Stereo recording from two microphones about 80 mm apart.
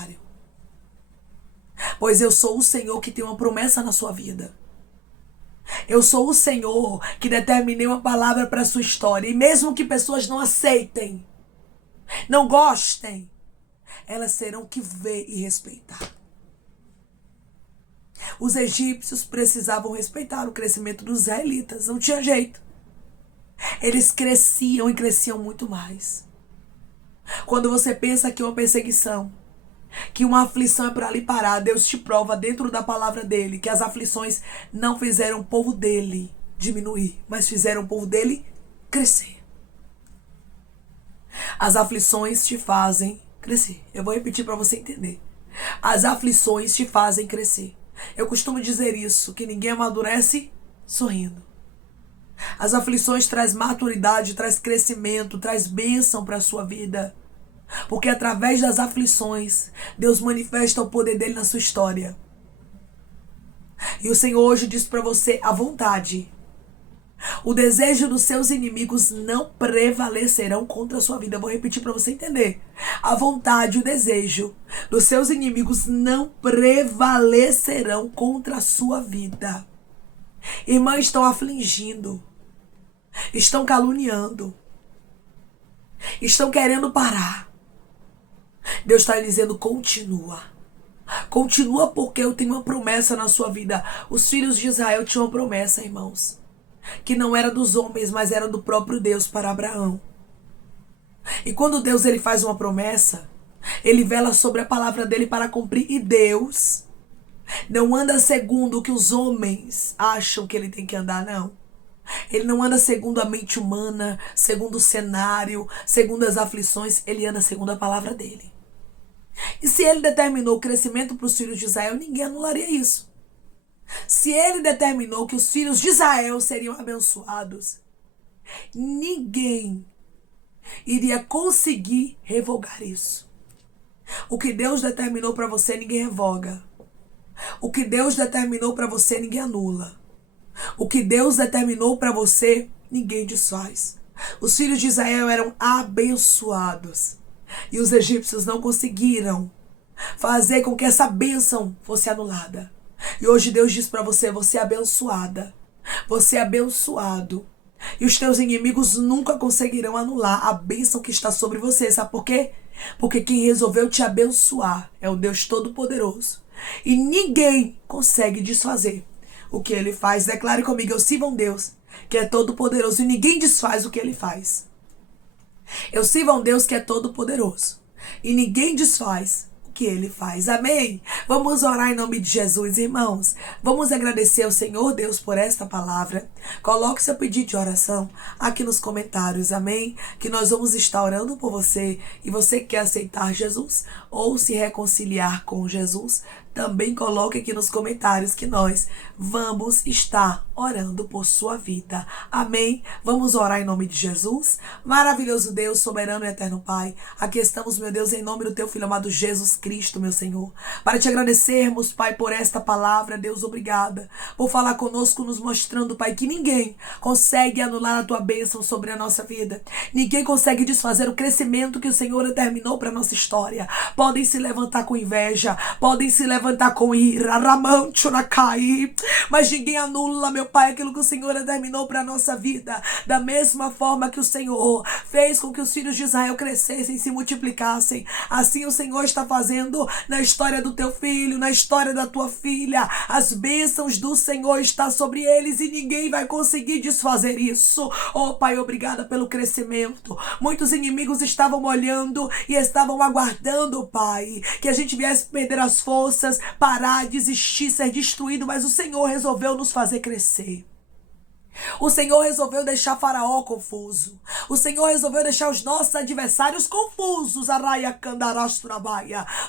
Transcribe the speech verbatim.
Pois eu sou o Senhor que tem uma promessa na sua vida. Eu sou o Senhor que determinei uma palavra para a sua história. E mesmo que pessoas não aceitem, não gostem, elas terão que ver e respeitar. Os egípcios precisavam respeitar o crescimento dos israelitas. Não tinha jeito. Eles cresciam e cresciam muito mais. Quando você pensa que uma perseguição, que uma aflição é para ali parar, Deus te prova dentro da palavra dele que as aflições não fizeram o povo dele diminuir, mas fizeram o povo dele crescer. As aflições te fazem crescer. Eu vou repetir para você entender. As aflições te fazem crescer. Eu costumo dizer isso, que ninguém amadurece sorrindo. As aflições traz maturidade, traz crescimento, traz bênção para a sua vida. Porque através das aflições, Deus manifesta o poder dele na sua história. E o Senhor hoje diz para você a vontade. O desejo dos seus inimigos não prevalecerão contra a sua vida. Eu vou repetir para você entender. A vontade, o desejo dos seus inimigos não prevalecerão contra a sua vida. Irmãs, estão afligindo. Estão caluniando. Estão querendo parar. Deus está dizendo, continua. Continua porque eu tenho uma promessa na sua vida. Os filhos de Israel tinham uma promessa, irmãos. Que não era dos homens, mas era do próprio Deus para Abraão. E quando Deus ele faz uma promessa, ele vela sobre a palavra dele para cumprir. E Deus não anda segundo o que os homens acham que ele tem que andar, não. Ele não anda segundo a mente humana, segundo o cenário, segundo as aflições. Ele anda segundo a palavra dele. E se ele determinou o crescimento para os filhos de Israel, ninguém anularia isso. Se ele determinou que os filhos de Israel seriam abençoados, ninguém iria conseguir revogar isso. O que Deus determinou para você, ninguém revoga. O que Deus determinou para você, ninguém anula. O que Deus determinou para você, ninguém desfaz. Os filhos de Israel eram abençoados. E os egípcios não conseguiram fazer com que essa bênção fosse anulada. E hoje Deus diz para você, você é abençoada. Você é abençoado. E os teus inimigos nunca conseguirão anular a bênção que está sobre você. Sabe por quê? Porque quem resolveu te abençoar é o Deus Todo-Poderoso. E ninguém consegue desfazer o que ele faz. Declare comigo, eu sirvo um Deus que é todo-poderoso e ninguém desfaz o que ele faz. Eu sirvo um Deus que é todo-poderoso e ninguém desfaz o que ele faz. Amém? Vamos orar em nome de Jesus, irmãos. Vamos agradecer ao Senhor Deus por esta palavra. Coloque seu pedido de oração aqui nos comentários, amém? Que nós vamos estar orando por você. E você que quer aceitar Jesus ou se reconciliar com Jesus, também coloque aqui nos comentários que nós vamos estar orando por sua vida. Amém? Vamos orar em nome de Jesus. Maravilhoso Deus, soberano e eterno Pai, aqui estamos, meu Deus, em nome do teu Filho amado Jesus Cristo, meu Senhor, para te agradecermos, Pai, por esta palavra. Deus, obrigada por falar conosco, nos mostrando, Pai, que ninguém consegue anular a tua bênção sobre a nossa vida. Ninguém consegue desfazer o crescimento que o Senhor determinou para a nossa história. Podem se levantar com inveja, podem se levantar levantar com ira, mas ninguém anula, meu Pai, aquilo que o Senhor determinou para a nossa vida. Da mesma forma que o Senhor fez com que os filhos de Israel crescessem e se multiplicassem, assim o Senhor está fazendo na história do teu filho, na história da tua filha. As bênçãos do Senhor estão sobre eles e ninguém vai conseguir desfazer isso. Oh Pai, obrigada pelo crescimento. Muitos inimigos estavam olhando e estavam aguardando, Pai, que a gente viesse perder as forças, parar, desistir, ser destruído, mas o Senhor resolveu nos fazer crescer. O Senhor resolveu deixar Faraó confuso. O Senhor resolveu deixar os nossos adversários confusos.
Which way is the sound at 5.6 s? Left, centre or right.
Left.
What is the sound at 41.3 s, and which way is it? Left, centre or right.
Speech, left.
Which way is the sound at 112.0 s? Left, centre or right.
Left.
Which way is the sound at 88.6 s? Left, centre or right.
Left.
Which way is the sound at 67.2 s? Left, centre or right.
Left.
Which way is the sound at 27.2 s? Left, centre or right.
Left.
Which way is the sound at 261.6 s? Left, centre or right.
Left.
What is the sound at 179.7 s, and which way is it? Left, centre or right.
A woman's voice, left.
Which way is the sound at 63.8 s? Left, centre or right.
Left.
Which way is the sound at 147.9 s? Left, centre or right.
Left.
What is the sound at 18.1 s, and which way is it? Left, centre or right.
Speech, left.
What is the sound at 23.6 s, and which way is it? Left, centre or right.
A woman's voice, left.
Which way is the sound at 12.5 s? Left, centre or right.
Left.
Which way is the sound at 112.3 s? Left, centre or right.
Left.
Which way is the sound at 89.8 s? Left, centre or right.
Left.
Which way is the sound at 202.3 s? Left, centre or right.
Left.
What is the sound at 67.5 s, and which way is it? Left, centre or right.
A woman's voice, left.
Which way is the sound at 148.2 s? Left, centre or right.
Left.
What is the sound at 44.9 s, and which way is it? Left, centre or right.
Speech, left.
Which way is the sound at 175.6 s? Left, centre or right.
Left.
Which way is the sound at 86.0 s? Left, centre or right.
Left.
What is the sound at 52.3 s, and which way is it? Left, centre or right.
Speech, left.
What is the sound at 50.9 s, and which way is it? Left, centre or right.
A woman's voice, centre.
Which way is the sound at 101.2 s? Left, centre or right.
Left.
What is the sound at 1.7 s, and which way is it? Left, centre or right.
Speech, left.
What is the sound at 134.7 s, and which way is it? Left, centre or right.
Speech, left.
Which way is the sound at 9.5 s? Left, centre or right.
Left.